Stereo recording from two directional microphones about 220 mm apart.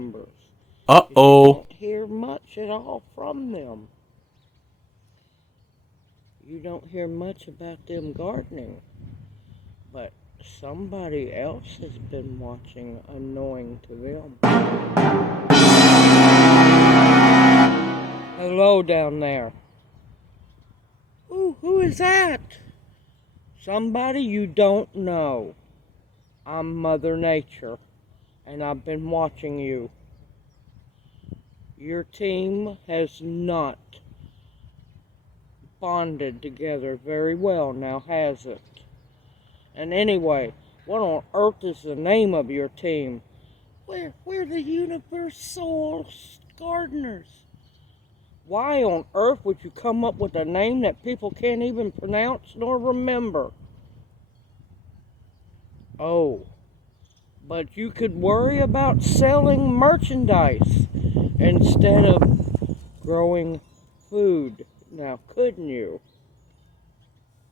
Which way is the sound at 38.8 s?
25° left (ahead or behind).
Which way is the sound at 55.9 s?
30° left (ahead or behind).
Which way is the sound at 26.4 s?
25° left (ahead or behind).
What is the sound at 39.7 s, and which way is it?
Speech, 30° left (ahead or behind).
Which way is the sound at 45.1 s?
30° left (ahead or behind).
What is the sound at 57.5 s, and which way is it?
Speech, 30° left (ahead or behind).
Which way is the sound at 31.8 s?
30° left (ahead or behind).